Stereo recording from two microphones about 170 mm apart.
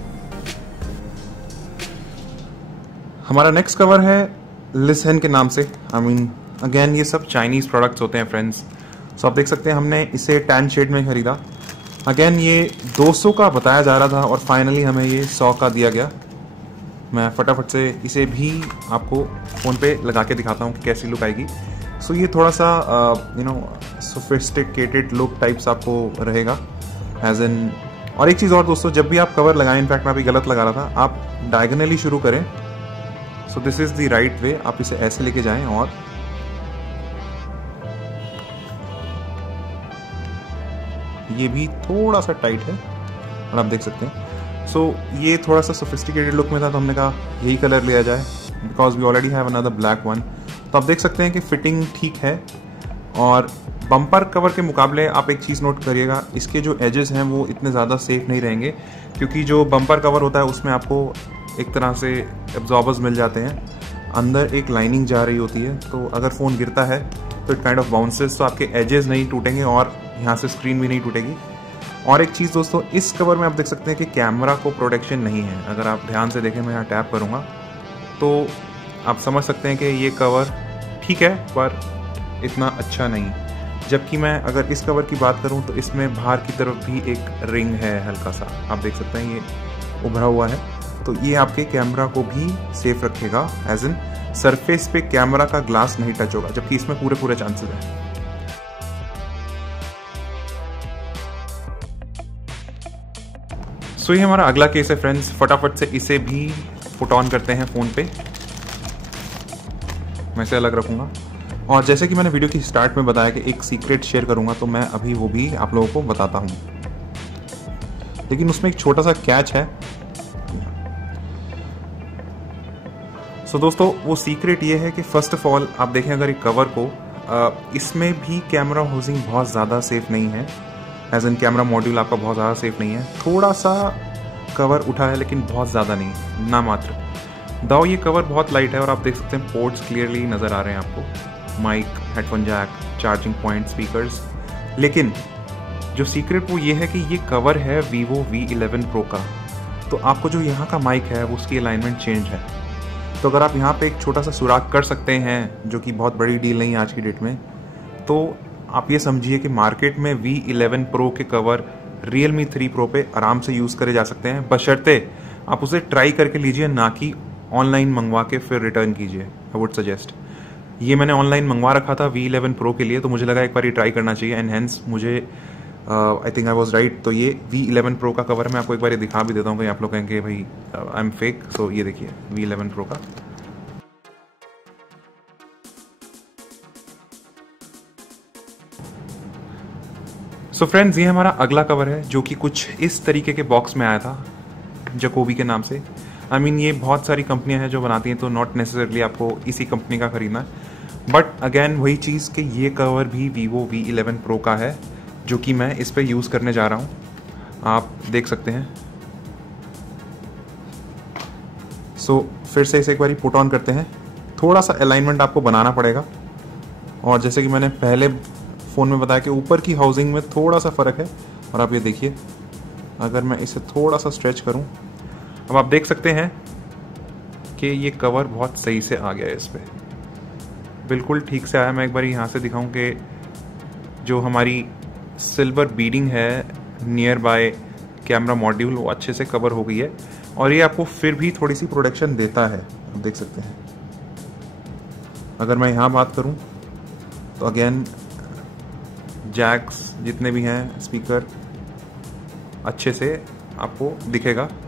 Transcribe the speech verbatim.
हमारा next cover है listen के नाम से। आई मीन अगेन ये सब चाइनीज प्रोडक्ट्स होते हैं फ्रेंड्स। सो आप देख सकते हैं हमने इसे टैन शेड में खरीदा। अगेन ये दो सौ का बताया जा रहा था और फाइनली हमें ये सौ का दिया गया। मैं फटाफट से इसे भी आपको फ़ोन पे लगा के दिखाता हूँ कि कैसी लुक आएगी। सो so, ये थोड़ा सा you know sophisticated look types आपको रहेगा एज एन। और एक चीज़ और दोस्तों, जब भी आप कवर लगाएं, इनफैक्ट मैं अभी गलत लगा रहा था, आप डायगोनली शुरू करें। So this is the right way. आप इसे ऐसे लेके जाएं और ये भी थोड़ा सा टाइट है और आप देख सकते हैं। सो so, ये थोड़ा सा सोफिस्टिकेटेड लुक में था तो हमने कहा यही कलर लिया जाए because we already have another black one. तो आप देख सकते हैं कि फिटिंग ठीक है। और बम्पर कवर के मुकाबले आप एक चीज़ नोट करिएगा, इसके जो एजेस हैं वो इतने ज़्यादा सेफ नहीं रहेंगे क्योंकि जो बम्पर कवर होता है उसमें आपको एक तरह से एब्जॉर्बर्स मिल जाते हैं, अंदर एक लाइनिंग जा रही होती है। तो अगर फ़ोन गिरता है तो इट काइंड ऑफ बाउंसेस, तो आपके एजेस नहीं टूटेंगे और यहाँ से स्क्रीन भी नहीं टूटेगी। और एक चीज़ दोस्तों, इस कवर में आप देख सकते हैं कि कैमरा को प्रोटेक्शन नहीं है। अगर आप ध्यान से देखें, मैं यहाँ टैप करूँगा तो आप समझ सकते हैं कि ये कवर ठीक है पर इतना अच्छा नहीं। जबकि मैं अगर इस कवर की बात करूँ तो इसमें बाहर की तरफ भी एक रिंग है हल्का सा, आप देख सकते हैं ये उभरा हुआ है। तो ये आपके कैमरा को भी सेफ रखेगा, एज इन सरफेस पे कैमरा का ग्लास नहीं टच होगा, जबकि इसमें पूरे पूरे चांसेस हैं। सो so, ये हमारा अगला केस है फ्रेंड्स। फटाफट से इसे भी पुट ऑन करते हैं फ़ोन पे। मैं इसे अलग रखूँगा और जैसे कि मैंने वीडियो की स्टार्ट में बताया कि एक सीक्रेट शेयर करूँगा, तो मैं अभी वो भी आप लोगों को बताता हूँ। लेकिन उसमें एक छोटा सा कैच है। सो so, दोस्तों वो सीक्रेट ये है कि फ़र्स्ट ऑफ ऑल आप देखें अगर एक कवर को, इसमें भी कैमरा हाउसिंग बहुत ज़्यादा सेफ नहीं है, एज एन कैमरा मॉड्यूल आपका बहुत ज़्यादा सेफ नहीं है। थोड़ा सा कवर उठा है लेकिन बहुत ज़्यादा नहीं, ना मात्र। दाओ ये कवर बहुत लाइट है और आप देख सकते हैं पोर्ट्स क्लियरली नज़र आ रहे हैं आपको, mic, headphone Jack, charging point, speakers. लेकिन जो सीक्रेट वो ये है कि ये कवर है वीवो वी इलेवन प्रो का, तो आपको जो यहाँ का माइक है वो उसकी अलाइनमेंट चेंज है। तो अगर आप यहाँ पे एक छोटा सा सुराख कर सकते हैं, जो कि बहुत बड़ी डील नहीं है आज की डेट में, तो आप ये समझिए कि मार्केट में वी इलेवन प्रो के कवर Realme थ्री Pro पे आराम से यूज़ करे जा सकते हैं, बशर्ते आप उसे ट्राई करके लीजिए, ना कि ऑनलाइन मंगवा के फिर रिटर्न कीजिए। I would suggest. ये मैंने ऑनलाइन मंगवा रखा था वी इलेवन प्रो के लिए, तो मुझे लगा एक बार ये ट्राई करना चाहिए एंड हेंस मुझे I think I was right. तो ये वी इलेवन प्रो का कवर मैं आपको एक बार ये दिखा भी देता हूँ कि आप लोग कहेंगे भाई आई एम फेक। सो ये देखिए वी इलेवन प्रो का। सो so फ्रेंड्स, ये हमारा अगला कवर है जो कि कुछ इस तरीके के बॉक्स में आया था, जकोबी के नाम से। आई I मीन mean, ये बहुत सारी कंपनियां हैं जो बनाती हैं, तो नॉट नेसेसरली आपको इसी कंपनी का खरीदना है। बट अगेन वही चीज़ कि ये कवर भी वीवो वी इलेवन प्रो का है, जो कि मैं इस पर यूज़ करने जा रहा हूँ। आप देख सकते हैं। सो so, फिर से इसे एक बार पुट ऑन करते हैं। थोड़ा सा अलाइनमेंट आपको बनाना पड़ेगा, और जैसे कि मैंने पहले फ़ोन में बताया कि ऊपर की हाउसिंग में थोड़ा सा फ़र्क है। और आप ये देखिए, अगर मैं इसे थोड़ा सा स्ट्रेच करूं, अब आप देख सकते हैं कि ये कवर बहुत सही से आ गया है, इस पर बिल्कुल ठीक से आया। मैं एक बार यहाँ से दिखाऊं कि जो हमारी सिल्वर बीडिंग है नियर बाय कैमरा मॉड्यूल, वो अच्छे से कवर हो गई है, और ये आपको फिर भी थोड़ी सी प्रोटेक्शन देता है। आप देख सकते हैं। अगर मैं यहाँ बात करूँ तो अगेन जैक्स जितने भी हैं, स्पीकर अच्छे से आपको दिखेगा।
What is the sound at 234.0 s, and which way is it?
Speech, 5° right (ahead or behind).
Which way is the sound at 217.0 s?
30° right (ahead or behind).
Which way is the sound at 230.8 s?
10° right (ahead or behind).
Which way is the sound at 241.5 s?
25° right (ahead or behind).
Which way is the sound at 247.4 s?
25° right (ahead or behind).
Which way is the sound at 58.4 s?
10° right (ahead or behind).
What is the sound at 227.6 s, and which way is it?
Speech, 10° right (ahead or behind).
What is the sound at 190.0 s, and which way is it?
Speech, 5° right (ahead or behind).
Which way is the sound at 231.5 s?
10° right (ahead or behind).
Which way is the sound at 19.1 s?
Centre (ahead or behind).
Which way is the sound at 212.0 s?
30° right (ahead or behind).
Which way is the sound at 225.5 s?
5° right (ahead or behind).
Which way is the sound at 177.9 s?
Centre (ahead or behind).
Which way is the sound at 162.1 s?
5° right (ahead or behind).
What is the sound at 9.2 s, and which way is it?
Speech, 25° right (ahead or behind).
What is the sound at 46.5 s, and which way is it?
Speech, 25° right (ahead or behind).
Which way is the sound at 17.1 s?
30° right (ahead or behind).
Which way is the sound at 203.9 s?
5° left (ahead or behind).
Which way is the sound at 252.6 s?
10° right (ahead or behind).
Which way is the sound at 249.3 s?
10° right (ahead or behind).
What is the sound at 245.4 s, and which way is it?
Speech, 25° right (ahead or behind).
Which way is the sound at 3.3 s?
25° right (ahead or behind).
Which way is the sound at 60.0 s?
15° right (ahead or behind).